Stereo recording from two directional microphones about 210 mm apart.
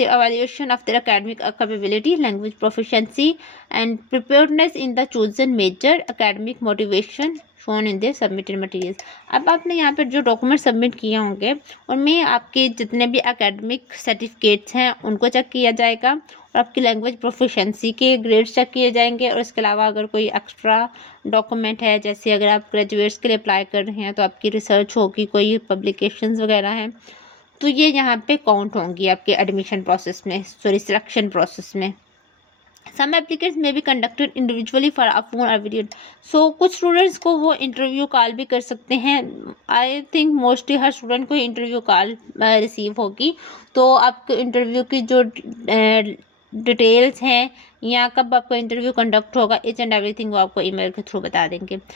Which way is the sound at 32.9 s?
35° left (ahead or behind).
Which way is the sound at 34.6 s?
35° left (ahead or behind).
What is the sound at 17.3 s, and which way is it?
Speech, 30° left (ahead or behind).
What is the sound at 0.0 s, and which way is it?
A woman's voice, 30° left (ahead or behind).